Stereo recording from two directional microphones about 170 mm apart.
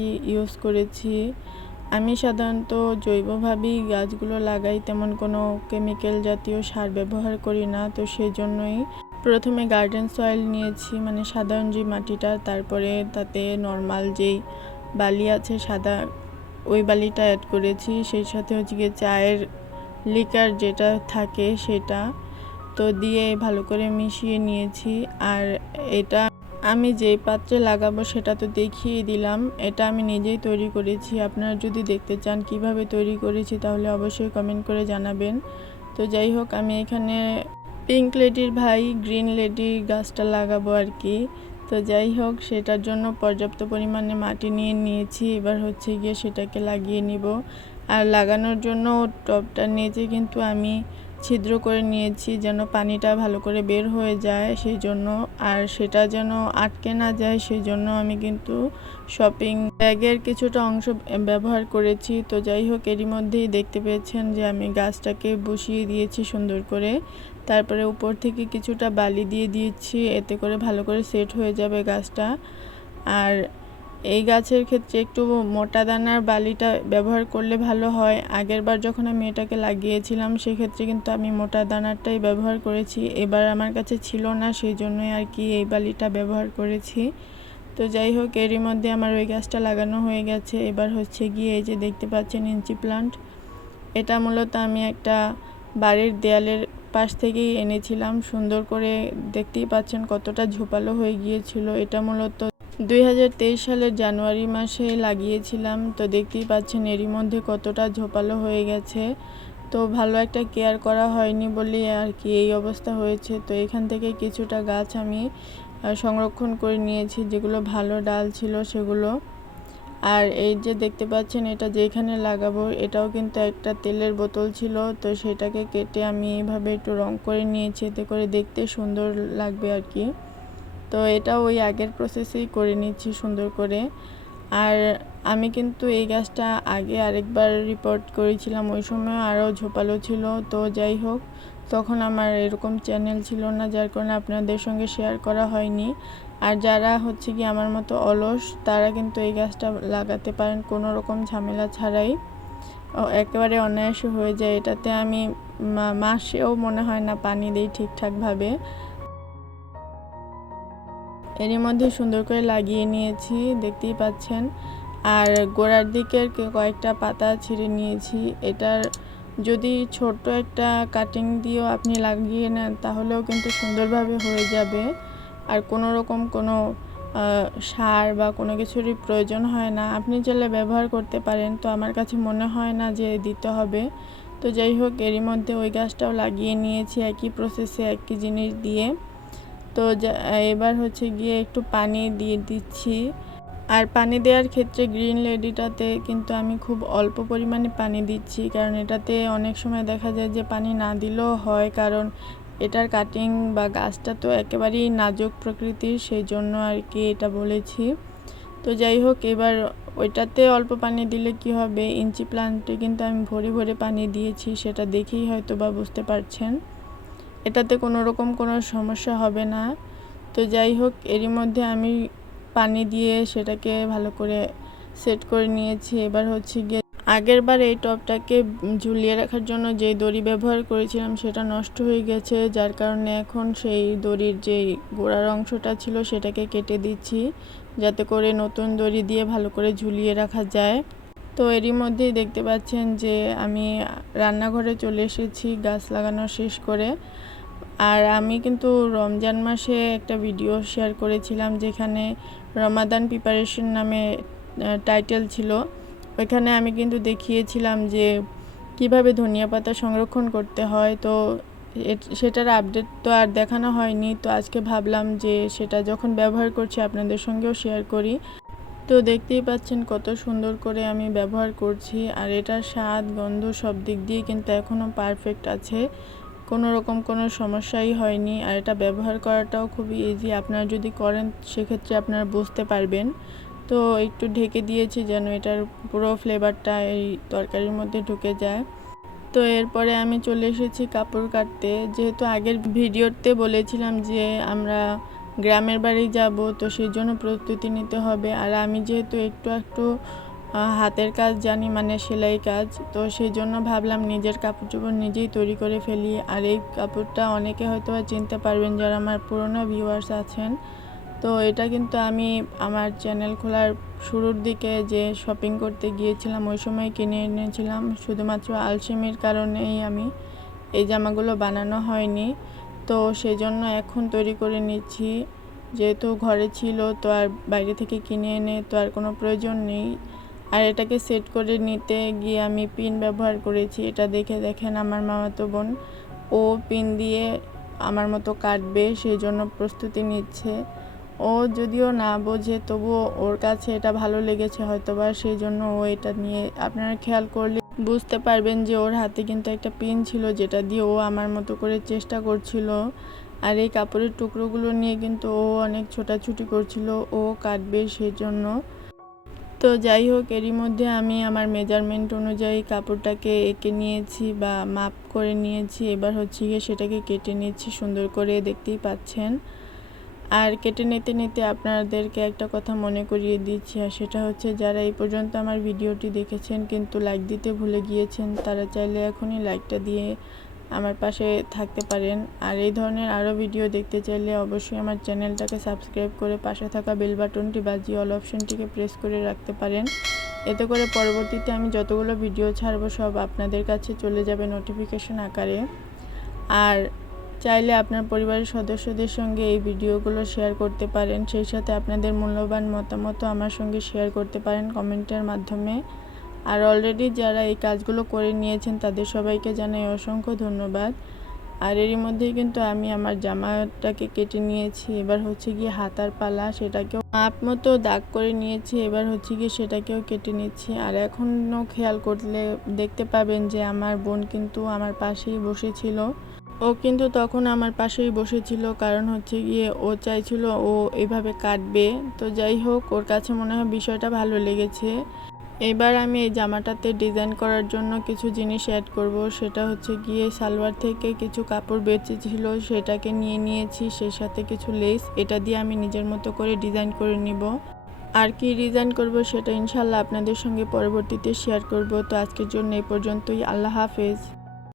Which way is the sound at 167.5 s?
25° left (ahead or behind).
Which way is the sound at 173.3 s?
Centre (ahead or behind).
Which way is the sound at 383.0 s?
30° left (ahead or behind).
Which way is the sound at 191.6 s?
30° left (ahead or behind).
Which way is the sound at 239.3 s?
30° left (ahead or behind).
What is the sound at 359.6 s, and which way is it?
Speech, 40° left (ahead or behind).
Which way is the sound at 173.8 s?
25° left (ahead or behind).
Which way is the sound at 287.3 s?
30° left (ahead or behind).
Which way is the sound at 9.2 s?
40° left (ahead or behind).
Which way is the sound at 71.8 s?
35° left (ahead or behind).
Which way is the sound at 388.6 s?
30° left (ahead or behind).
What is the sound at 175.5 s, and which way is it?
Speech, 30° left (ahead or behind).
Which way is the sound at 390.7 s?
Centre (ahead or behind).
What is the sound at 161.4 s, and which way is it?
A woman's voice, 30° left (ahead or behind).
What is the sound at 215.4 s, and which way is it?
Speech, 30° left (ahead or behind).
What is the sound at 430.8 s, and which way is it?
A woman's voice, 30° left (ahead or behind).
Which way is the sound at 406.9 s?
30° left (ahead or behind).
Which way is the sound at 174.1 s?
Centre (ahead or behind).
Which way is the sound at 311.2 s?
25° left (ahead or behind).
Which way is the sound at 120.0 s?
30° left (ahead or behind).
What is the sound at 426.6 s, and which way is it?
Speech, 35° left (ahead or behind).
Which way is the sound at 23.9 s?
40° left (ahead or behind).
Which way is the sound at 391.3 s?
25° left (ahead or behind).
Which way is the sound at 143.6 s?
30° left (ahead or behind).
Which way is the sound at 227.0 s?
40° left (ahead or behind).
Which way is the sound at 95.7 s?
35° left (ahead or behind).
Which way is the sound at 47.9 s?
40° left (ahead or behind).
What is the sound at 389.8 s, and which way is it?
Bell, centre (ahead or behind).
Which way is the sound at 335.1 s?
25° left (ahead or behind).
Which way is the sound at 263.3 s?
35° left (ahead or behind).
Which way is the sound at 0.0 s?
30° left (ahead or behind).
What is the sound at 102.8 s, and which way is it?
Speech, 40° left (ahead or behind).